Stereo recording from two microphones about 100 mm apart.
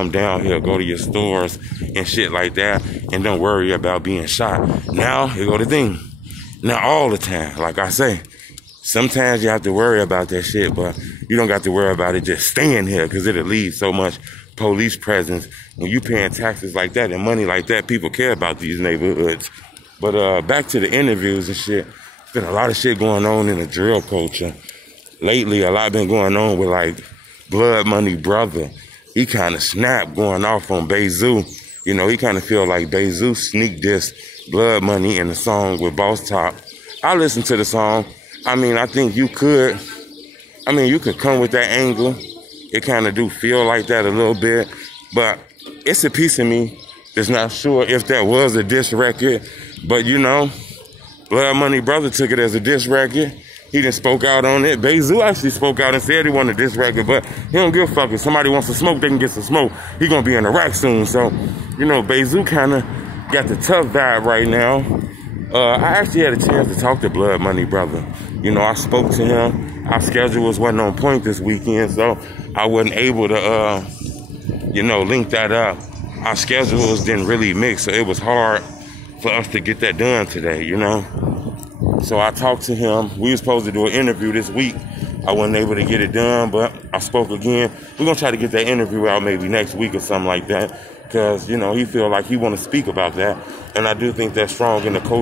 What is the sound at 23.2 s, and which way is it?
Speech, 40° right (ahead or behind).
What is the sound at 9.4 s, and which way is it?
Speech, 25° right (ahead or behind).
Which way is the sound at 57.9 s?
25° right (ahead or behind).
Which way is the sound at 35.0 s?
20° right (ahead or behind).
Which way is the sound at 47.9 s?
30° right (ahead or behind).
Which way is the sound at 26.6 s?
45° right (ahead or behind).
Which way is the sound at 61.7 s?
30° right (ahead or behind).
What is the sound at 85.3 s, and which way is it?
Speech, 30° right (ahead or behind).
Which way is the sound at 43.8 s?
25° right (ahead or behind).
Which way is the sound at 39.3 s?
45° right (ahead or behind).